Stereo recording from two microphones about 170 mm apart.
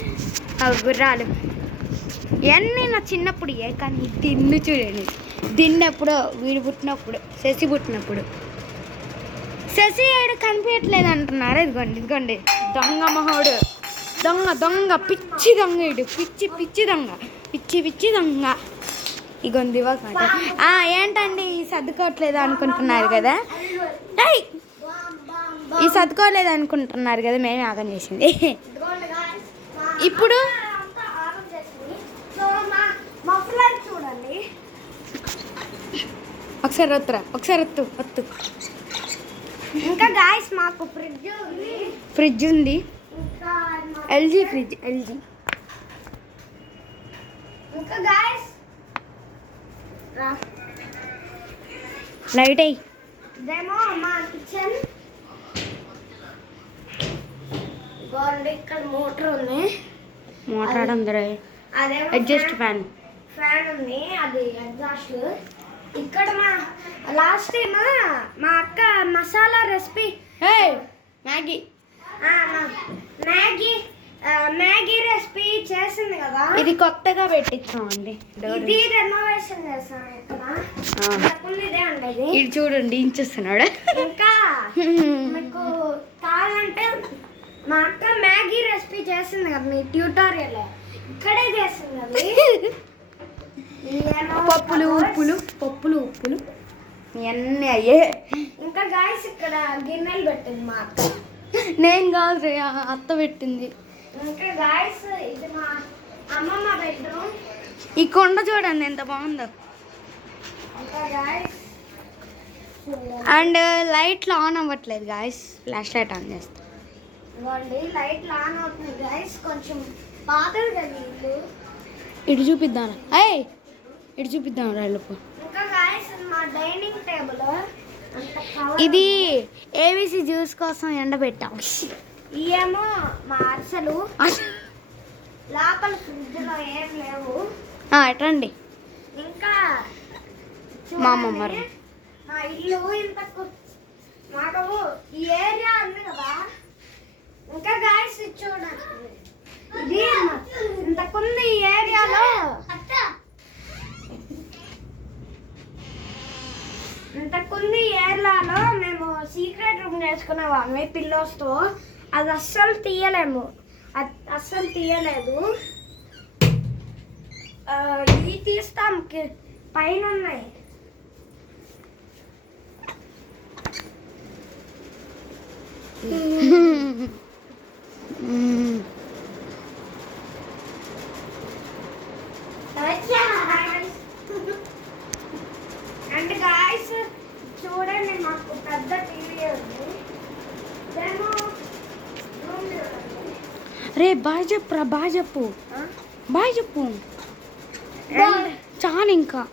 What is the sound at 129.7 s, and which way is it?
A woman's voice, 25° left (ahead or behind).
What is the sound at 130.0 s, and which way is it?
A woman's voice, 10° left (ahead or behind).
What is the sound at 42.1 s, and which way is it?
A woman's voice, 15° right (ahead or behind).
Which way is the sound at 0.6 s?
Centre (ahead or behind).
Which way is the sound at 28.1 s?
15° left (ahead or behind).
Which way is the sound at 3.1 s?
5° right (ahead or behind).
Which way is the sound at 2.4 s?
15° right (ahead or behind).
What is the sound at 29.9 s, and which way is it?
A child's voice, 25° left (ahead or behind).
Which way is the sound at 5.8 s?
25° right (ahead or behind).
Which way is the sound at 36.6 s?
5° left (ahead or behind).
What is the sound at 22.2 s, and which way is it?
A woman's voice, 5° right (ahead or behind).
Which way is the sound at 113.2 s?
5° left (ahead or behind).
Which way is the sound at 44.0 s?
5° right (ahead or behind).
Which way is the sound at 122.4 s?
30° left (ahead or behind).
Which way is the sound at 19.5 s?
15° left (ahead or behind).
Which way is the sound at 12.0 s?
Centre (ahead or behind).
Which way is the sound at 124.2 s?
35° left (ahead or behind).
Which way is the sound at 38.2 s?
15° left (ahead or behind).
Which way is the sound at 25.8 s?
10° right (ahead or behind).